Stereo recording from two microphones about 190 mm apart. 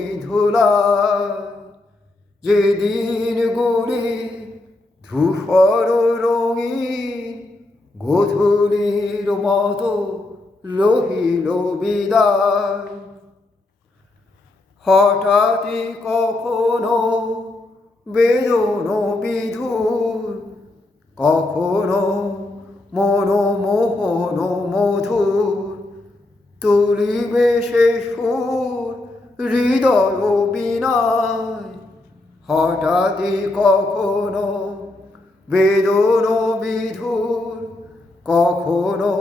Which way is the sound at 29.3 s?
5° right (ahead or behind).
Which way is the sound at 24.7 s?
Centre (ahead or behind).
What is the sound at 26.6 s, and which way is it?
Mantra, 5° right (ahead or behind).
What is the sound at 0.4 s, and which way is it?
Mantra, centre (ahead or behind).